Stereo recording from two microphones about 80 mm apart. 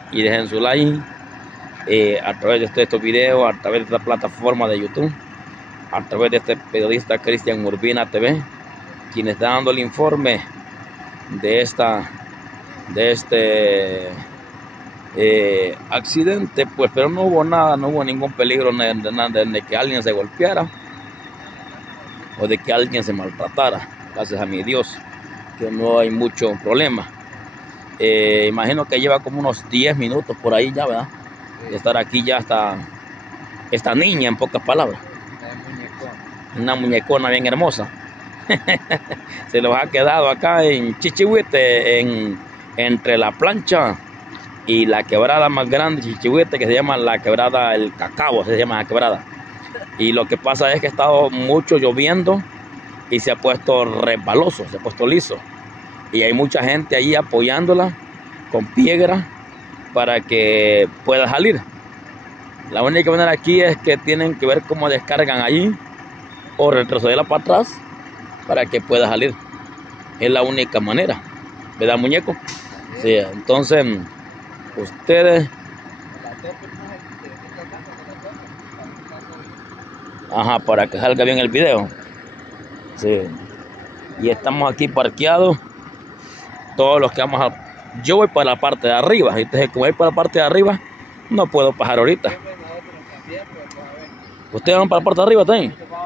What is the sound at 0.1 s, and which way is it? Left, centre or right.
Speech, centre.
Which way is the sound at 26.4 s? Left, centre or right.
Centre.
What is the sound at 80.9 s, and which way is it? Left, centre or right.
A man's voice, centre.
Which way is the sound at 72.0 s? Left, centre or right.
Centre.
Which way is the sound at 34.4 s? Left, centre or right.
Centre.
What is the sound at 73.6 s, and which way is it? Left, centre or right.
Speech, right.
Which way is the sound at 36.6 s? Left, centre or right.
Right.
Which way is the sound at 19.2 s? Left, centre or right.
Right.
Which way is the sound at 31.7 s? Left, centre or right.
Right.